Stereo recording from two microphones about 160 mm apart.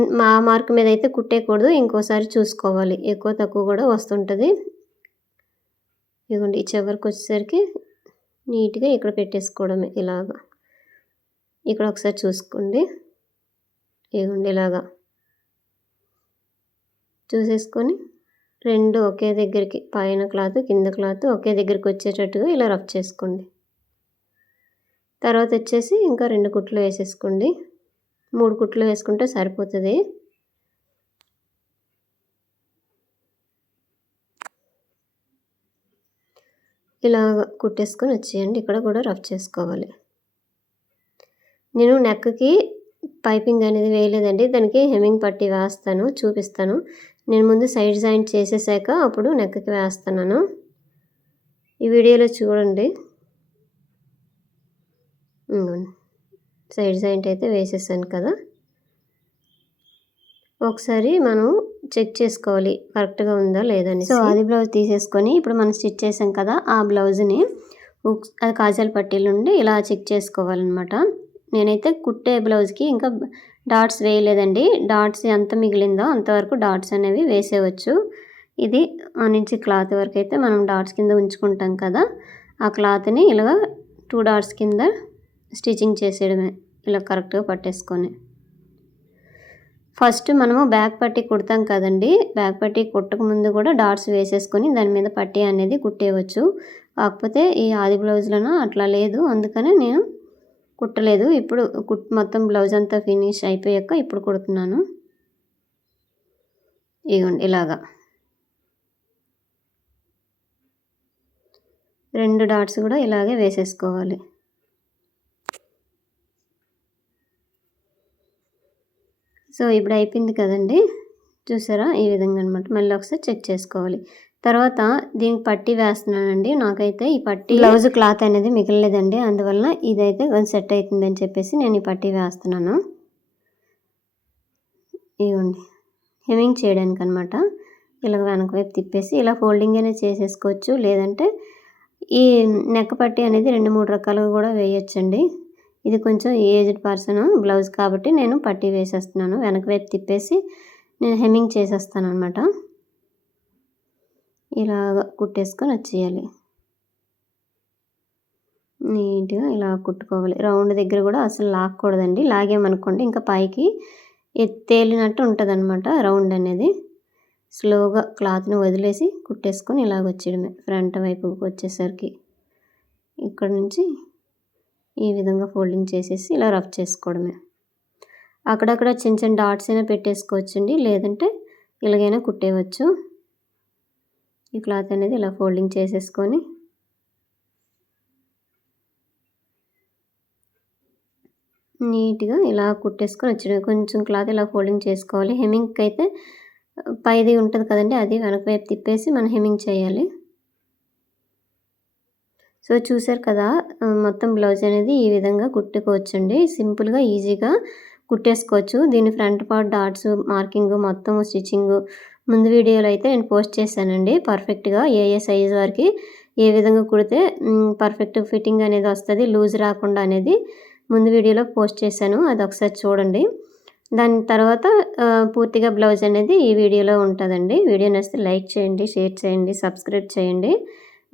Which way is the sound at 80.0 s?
20° right (ahead or behind).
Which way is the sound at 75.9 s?
Centre (ahead or behind).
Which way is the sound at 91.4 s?
Centre (ahead or behind).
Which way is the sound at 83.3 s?
Centre (ahead or behind).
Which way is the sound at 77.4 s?
Centre (ahead or behind).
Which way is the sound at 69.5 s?
Centre (ahead or behind).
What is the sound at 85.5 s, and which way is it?
Speech, 25° right (ahead or behind).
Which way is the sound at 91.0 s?
25° right (ahead or behind).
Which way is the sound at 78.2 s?
55° left (ahead or behind).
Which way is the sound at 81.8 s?
5° left (ahead or behind).